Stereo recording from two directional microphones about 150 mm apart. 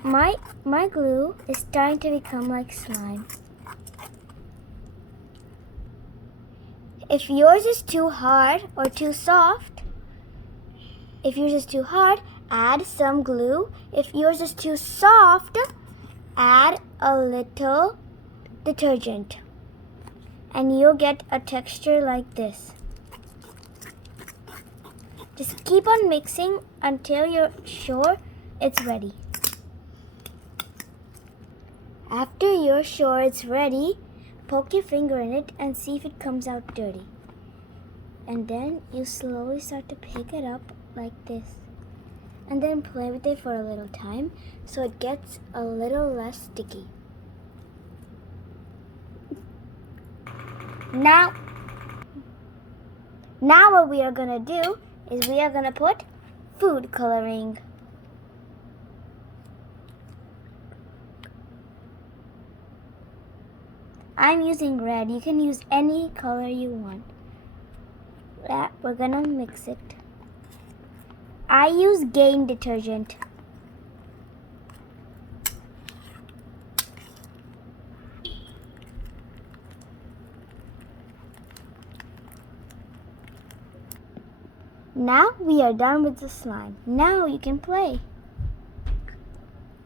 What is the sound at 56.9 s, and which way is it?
Speech, 30° right (ahead or behind).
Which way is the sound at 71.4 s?
60° right (ahead or behind).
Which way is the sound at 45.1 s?
35° right (ahead or behind).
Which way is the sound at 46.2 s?
55° right (ahead or behind).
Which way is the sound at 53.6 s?
25° right (ahead or behind).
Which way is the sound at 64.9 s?
75° right (ahead or behind).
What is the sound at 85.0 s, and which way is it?
A woman's voice, 25° right (ahead or behind).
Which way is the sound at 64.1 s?
80° right.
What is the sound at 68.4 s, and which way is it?
Speech, 65° right (ahead or behind).